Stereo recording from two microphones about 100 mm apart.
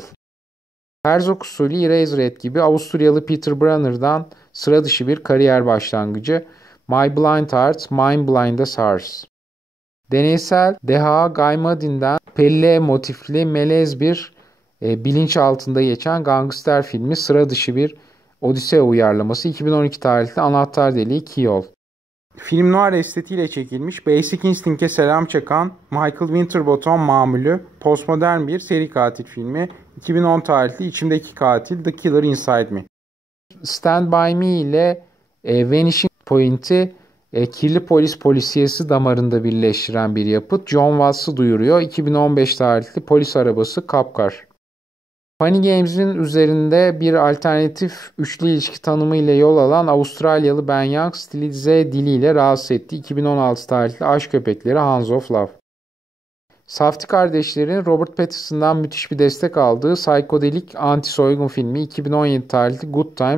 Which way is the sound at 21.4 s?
30° left (ahead or behind).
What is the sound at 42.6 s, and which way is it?
Speech, 30° left (ahead or behind).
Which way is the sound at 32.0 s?
30° right (ahead or behind).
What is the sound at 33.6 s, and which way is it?
Speech, 35° left (ahead or behind).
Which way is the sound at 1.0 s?
35° left (ahead or behind).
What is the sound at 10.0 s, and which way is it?
Speech, 30° left (ahead or behind).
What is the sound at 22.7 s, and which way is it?
Speech, 20° right (ahead or behind).